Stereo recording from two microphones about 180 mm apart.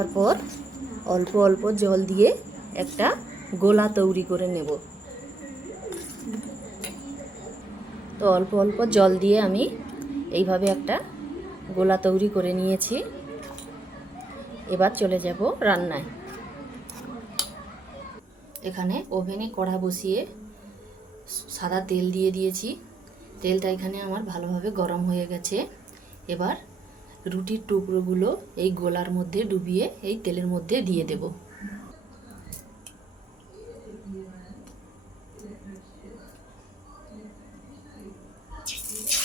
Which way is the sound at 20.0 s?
50° right (ahead or behind).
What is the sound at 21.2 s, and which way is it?
Speech, 50° right (ahead or behind).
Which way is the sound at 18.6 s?
45° right (ahead or behind).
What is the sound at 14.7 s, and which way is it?
A woman's voice, 10° right (ahead or behind).